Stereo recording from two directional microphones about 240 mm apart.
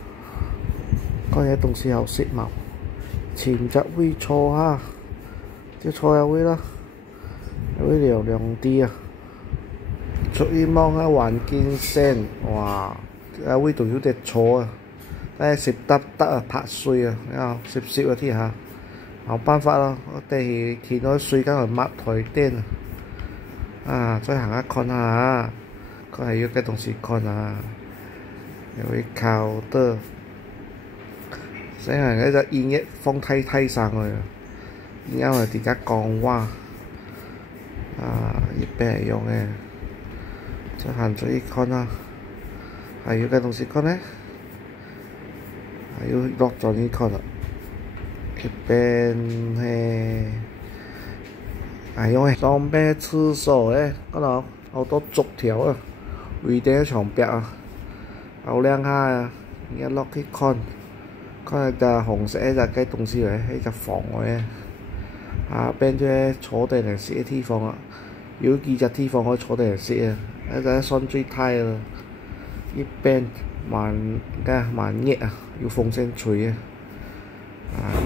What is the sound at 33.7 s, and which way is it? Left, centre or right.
Speech, centre.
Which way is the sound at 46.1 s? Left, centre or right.
Centre.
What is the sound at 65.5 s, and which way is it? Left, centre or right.
Speech, centre.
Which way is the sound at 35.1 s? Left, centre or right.
Centre.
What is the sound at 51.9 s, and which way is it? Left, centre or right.
Speech, centre.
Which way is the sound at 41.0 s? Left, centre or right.
Centre.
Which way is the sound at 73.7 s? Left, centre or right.
Centre.